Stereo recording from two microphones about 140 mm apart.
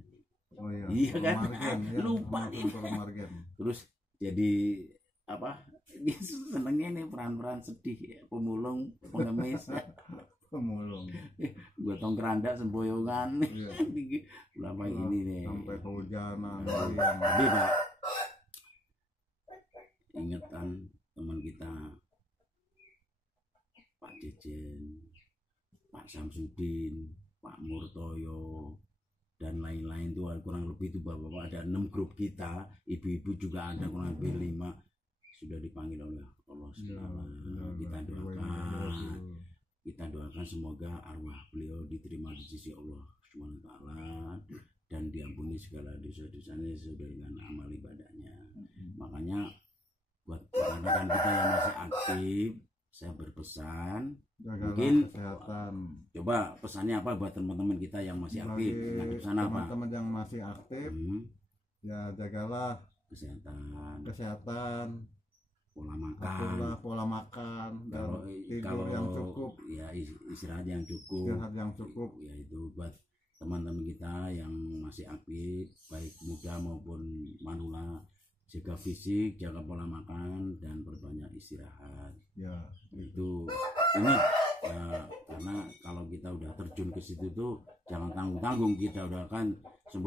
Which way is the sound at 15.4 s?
15° left (ahead or behind).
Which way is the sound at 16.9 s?
35° left (ahead or behind).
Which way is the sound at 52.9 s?
15° right (ahead or behind).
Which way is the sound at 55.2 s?
20° left (ahead or behind).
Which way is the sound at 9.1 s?
20° left (ahead or behind).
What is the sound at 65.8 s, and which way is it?
Speech, 15° right (ahead or behind).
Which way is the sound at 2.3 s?
15° right (ahead or behind).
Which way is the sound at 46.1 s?
10° right (ahead or behind).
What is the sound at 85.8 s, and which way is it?
Speech, 15° right (ahead or behind).